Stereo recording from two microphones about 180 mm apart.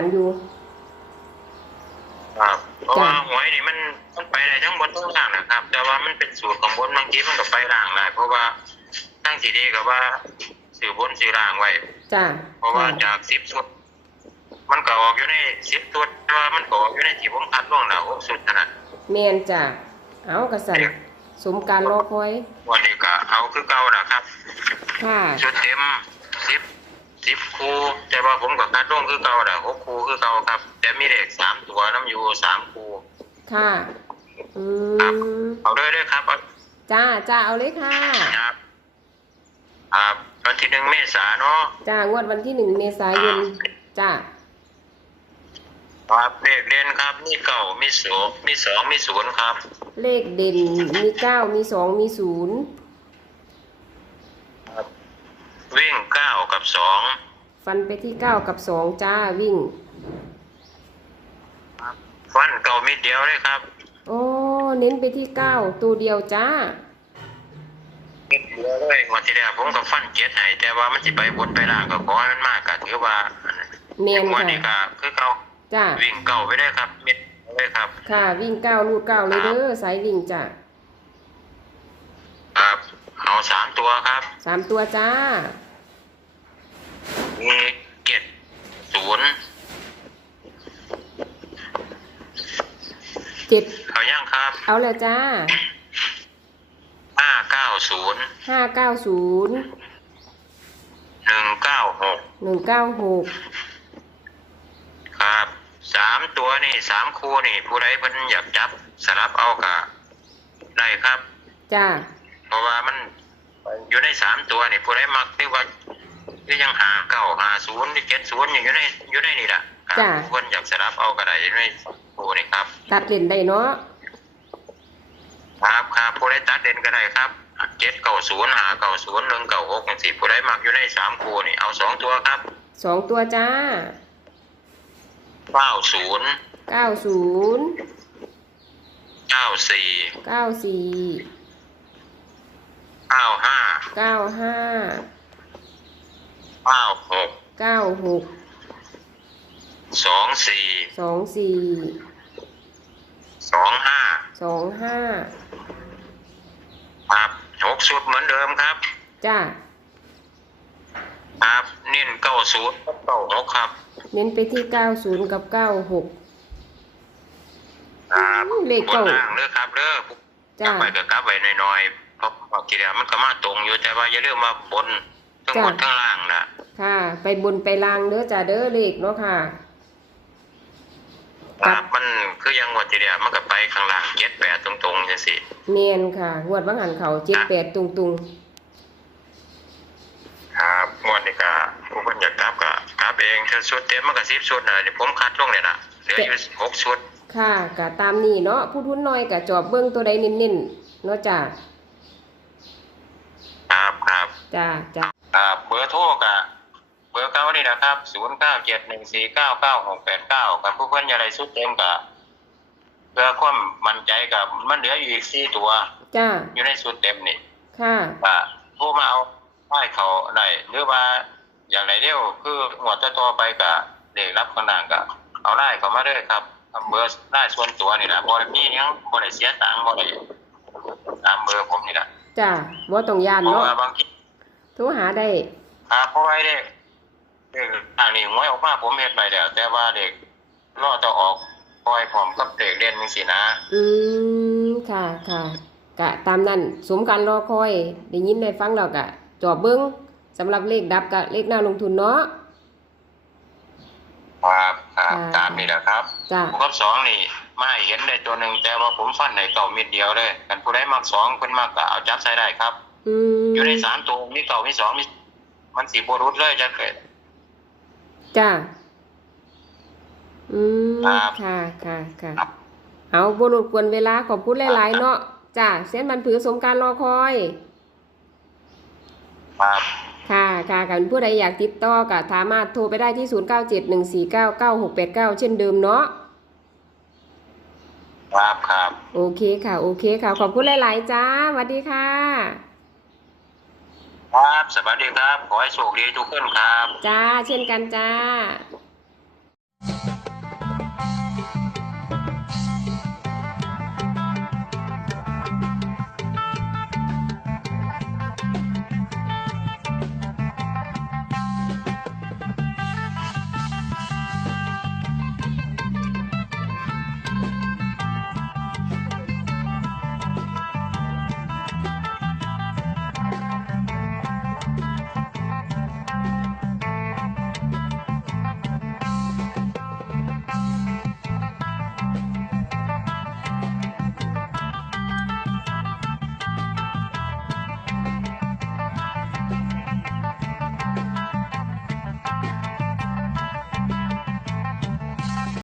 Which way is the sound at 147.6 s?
20° right (ahead or behind).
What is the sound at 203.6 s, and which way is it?
Frog, centre (ahead or behind).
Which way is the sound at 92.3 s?
5° right (ahead or behind).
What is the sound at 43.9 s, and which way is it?
Speech, 25° right (ahead or behind).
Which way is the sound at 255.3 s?
Centre (ahead or behind).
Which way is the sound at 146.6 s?
5° right (ahead or behind).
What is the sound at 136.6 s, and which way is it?
Speech, 20° right (ahead or behind).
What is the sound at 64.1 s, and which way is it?
A woman's voice, 15° right (ahead or behind).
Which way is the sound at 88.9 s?
Centre (ahead or behind).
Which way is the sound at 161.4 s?
Centre (ahead or behind).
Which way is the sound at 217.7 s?
20° right (ahead or behind).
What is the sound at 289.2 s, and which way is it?
A woman's voice, 20° right (ahead or behind).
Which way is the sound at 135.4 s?
Centre (ahead or behind).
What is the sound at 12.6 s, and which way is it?
Speech, 5° right (ahead or behind).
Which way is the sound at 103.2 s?
5° right (ahead or behind).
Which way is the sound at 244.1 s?
25° right (ahead or behind).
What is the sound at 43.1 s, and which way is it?
Speech, centre (ahead or behind).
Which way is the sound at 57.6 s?
20° right (ahead or behind).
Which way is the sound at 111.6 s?
20° right (ahead or behind).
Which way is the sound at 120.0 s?
20° right (ahead or behind).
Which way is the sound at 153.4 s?
Centre (ahead or behind).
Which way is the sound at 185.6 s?
20° right (ahead or behind).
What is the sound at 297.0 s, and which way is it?
A woman's voice, 30° right (ahead or behind).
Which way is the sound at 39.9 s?
5° right (ahead or behind).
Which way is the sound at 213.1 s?
5° right (ahead or behind).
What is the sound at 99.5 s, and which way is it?
Speech, centre (ahead or behind).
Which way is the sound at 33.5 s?
25° right (ahead or behind).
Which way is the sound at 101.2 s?
Centre (ahead or behind).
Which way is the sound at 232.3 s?
20° right (ahead or behind).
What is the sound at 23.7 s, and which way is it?
Speech, centre (ahead or behind).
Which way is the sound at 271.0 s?
5° right (ahead or behind).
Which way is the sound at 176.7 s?
20° right (ahead or behind).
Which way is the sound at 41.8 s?
20° right (ahead or behind).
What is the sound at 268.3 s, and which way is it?
Speech, 25° right (ahead or behind).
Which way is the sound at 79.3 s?
Centre (ahead or behind).